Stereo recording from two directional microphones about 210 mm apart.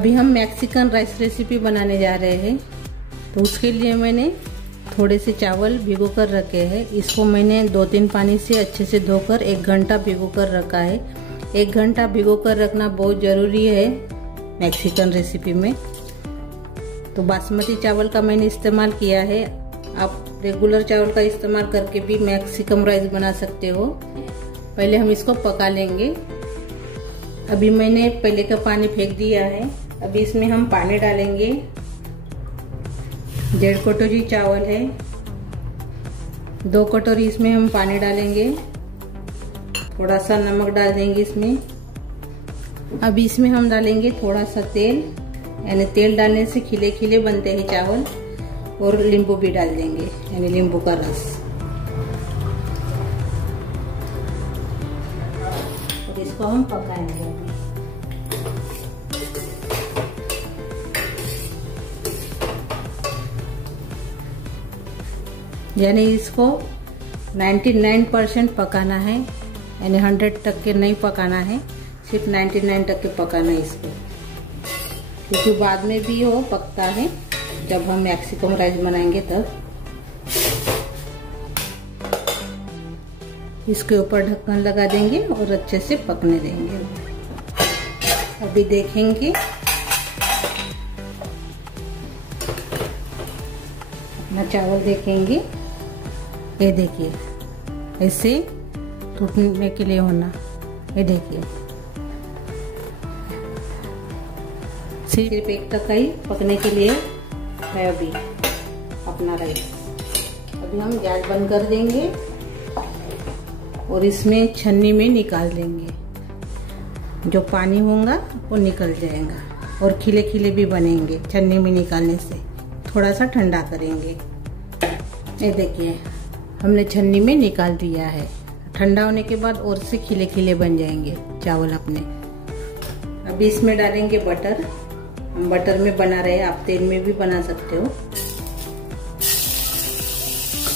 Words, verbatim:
अभी हम Mexican rice recipe बनाने जा रहे हैं, तो उसके लिए मैंने थोड़े से चावल भिगो कर रखे हैं। इसको मैंने दो तीन पानी से अच्छे से धोकर एक घंटा भिगो कर रखा है। एक घंटा भिगो कर रखना बहुत ज़रूरी है मैक्सिकन रेसिपी में। तो बासमती चावल का मैंने इस्तेमाल किया है। आप रेगुलर चावल का इस्तेमाल करके भी मैक्सिकन राइस बना सकते हो। पहले हम इसको पका लेंगे। अभी मैंने पहले का पानी फेंक दिया है। अभी इसमें हम पानी डालेंगे। डेढ़ कटोरी चावल है, दो कटोरी इसमें हम पानी डालेंगे। थोड़ा सा नमक डाल देंगे इसमें। अभी इसमें हम डालेंगे थोड़ा सा तेल, यानी तेल डालने से खिले खिले बनते हैं चावल। और नींबू भी डाल देंगे, यानी नींबू का रस। और इसको हम पकाएंगे। यानी इसको निन्यानवे परसेंट पकाना है, यानी सौ तक के नहीं पकाना है, सिर्फ निन्यानवे तक के पकाना है इसको, क्योंकि बाद में भी वो पकता है जब हम मैक्सिकन राइस बनाएंगे तब। इसके ऊपर ढक्कन लगा देंगे और अच्छे से पकने देंगे। अभी देखेंगे अपना चावल, देखेंगे ये देखिए ऐसे टूटने के लिए होना। ये देखिए सिर्फ एक तक ही पकने के लिए है अभी अपना राइस। अभी हम गैस बंद कर देंगे और इसमें छन्नी में निकाल देंगे। जो पानी होगा वो निकल जाएगा और खिले खिले भी बनेंगे छन्नी में निकालने से। थोड़ा सा ठंडा करेंगे। ये देखिए हमने छन्नी में निकाल दिया है। ठंडा होने के बाद और से खिले खिले बन जाएंगे चावल अपने। अभी इसमें डालेंगे बटर। हम बटर में बना रहे हैं, आप तेल में भी बना सकते हो।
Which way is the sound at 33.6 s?
55° right (ahead or behind).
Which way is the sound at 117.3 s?
50° right (ahead or behind).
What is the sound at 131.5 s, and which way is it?
Speech, 45° right (ahead or behind).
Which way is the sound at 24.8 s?
45° right (ahead or behind).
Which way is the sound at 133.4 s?
55° right (ahead or behind).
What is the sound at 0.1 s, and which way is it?
Speech, 50° right (ahead or behind).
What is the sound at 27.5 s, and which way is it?
A woman's voice, 50° right (ahead or behind).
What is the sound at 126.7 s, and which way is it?
Speech, 40° right (ahead or behind).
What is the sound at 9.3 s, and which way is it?
Speech, 50° right (ahead or behind).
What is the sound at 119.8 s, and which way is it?
A woman's voice, 50° right (ahead or behind).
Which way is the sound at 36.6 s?
55° right (ahead or behind).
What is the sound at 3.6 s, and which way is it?
Speech, 50° right (ahead or behind).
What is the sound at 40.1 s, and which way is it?
A woman's voice, 50° right (ahead or behind).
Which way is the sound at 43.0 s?
50° right (ahead or behind).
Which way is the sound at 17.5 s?
50° right (ahead or behind).